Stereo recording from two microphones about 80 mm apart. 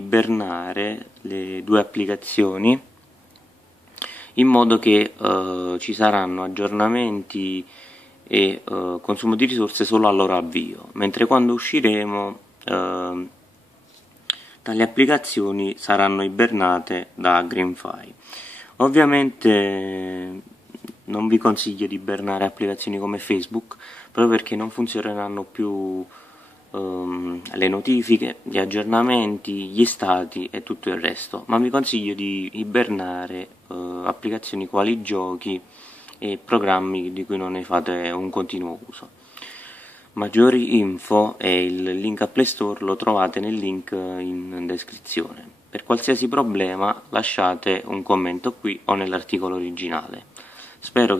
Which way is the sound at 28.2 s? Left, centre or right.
Left.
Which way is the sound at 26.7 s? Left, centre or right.
Left.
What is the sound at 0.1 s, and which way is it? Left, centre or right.
Speech, left.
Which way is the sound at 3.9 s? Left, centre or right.
Left.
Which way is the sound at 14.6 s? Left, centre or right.
Left.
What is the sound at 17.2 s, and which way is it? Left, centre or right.
Speech, centre.